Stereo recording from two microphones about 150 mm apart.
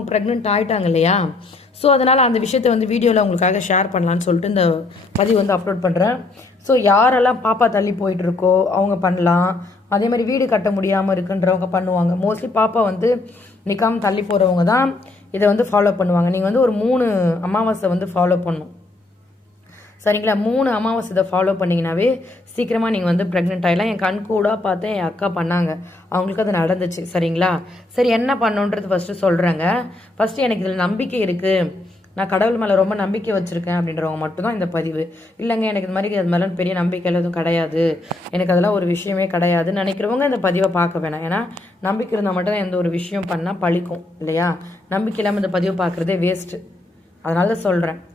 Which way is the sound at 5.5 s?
20° left (ahead or behind).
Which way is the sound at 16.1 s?
15° left (ahead or behind).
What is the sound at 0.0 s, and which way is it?
A woman's voice, 45° left (ahead or behind).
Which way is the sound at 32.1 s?
10° left (ahead or behind).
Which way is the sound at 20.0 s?
15° left (ahead or behind).